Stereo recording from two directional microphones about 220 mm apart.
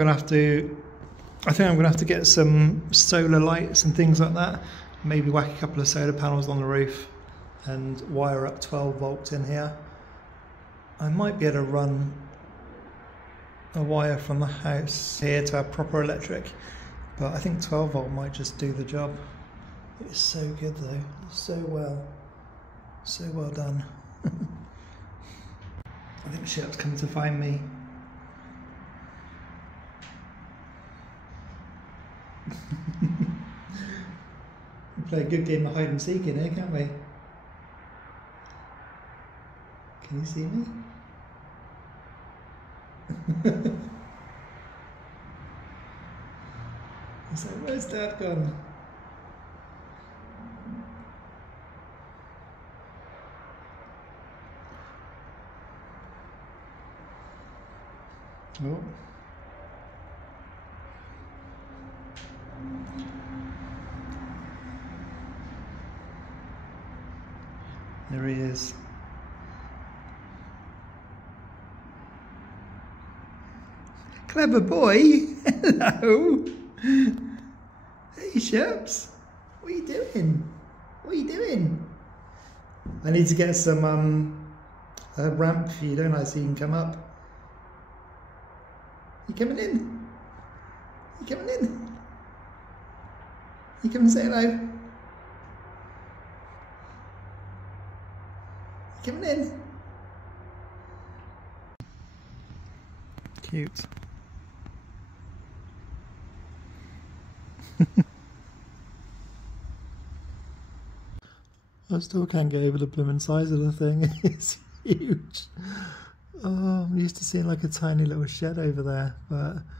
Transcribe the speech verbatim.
I'm gonna have to, I think I'm gonna have to get some solar lights and things like that. Maybe whack a couple of solar panels on the roof and wire up twelve volts in here. I might be able to run a wire from the house here to have proper electric, but I think twelve volt might just do the job. It's so good though, so well, so well done. I think Shep's come to find me. We play a good game of hide and seek in here, can't we? Can you see me? It's like, where's Dad gone? Oh. There he is. Clever boy. Hello. Hey Sheps. What are you doing? What are you doing? I need to get some um a ramp for you, don't I, so you can come up. You coming in? You coming in? You come and say hello? You coming in? Cute. I still can't get over the blooming size of the thing. It's huge. Oh, I'm used to seeing like a tiny little shed over there, but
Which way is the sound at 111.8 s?
20° left (ahead or behind).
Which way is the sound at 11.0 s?
10° right (ahead or behind).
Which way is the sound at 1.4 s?
5° left (ahead or behind).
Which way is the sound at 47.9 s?
25° right (ahead or behind).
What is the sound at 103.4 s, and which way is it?
Speech, 10° left (ahead or behind).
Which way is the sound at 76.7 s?
10° left (ahead or behind).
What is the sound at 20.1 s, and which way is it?
Speech, 25° right (ahead or behind).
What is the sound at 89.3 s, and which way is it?
Speech, 20° right (ahead or behind).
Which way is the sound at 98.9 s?
20° right (ahead or behind).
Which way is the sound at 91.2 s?
20° right (ahead or behind).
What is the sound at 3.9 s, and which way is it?
A man's voice, 10° right (ahead or behind).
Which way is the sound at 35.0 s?
30° right (ahead or behind).